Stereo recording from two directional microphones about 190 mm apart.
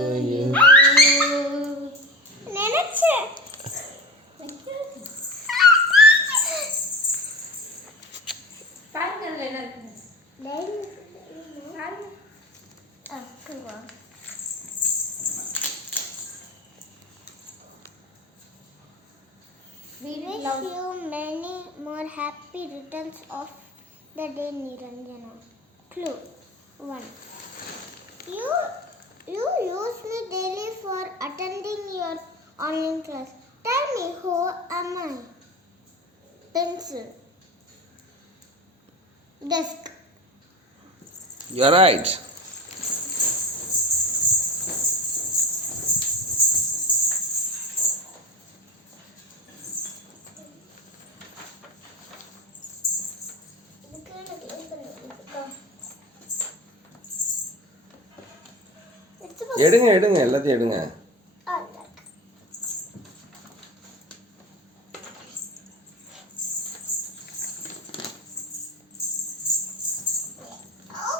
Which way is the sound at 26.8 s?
10° right (ahead or behind).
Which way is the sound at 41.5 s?
30° right (ahead or behind).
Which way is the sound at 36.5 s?
20° right (ahead or behind).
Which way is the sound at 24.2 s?
10° right (ahead or behind).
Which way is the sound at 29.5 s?
15° right (ahead or behind).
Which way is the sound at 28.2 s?
50° left (ahead or behind).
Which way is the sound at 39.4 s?
20° right (ahead or behind).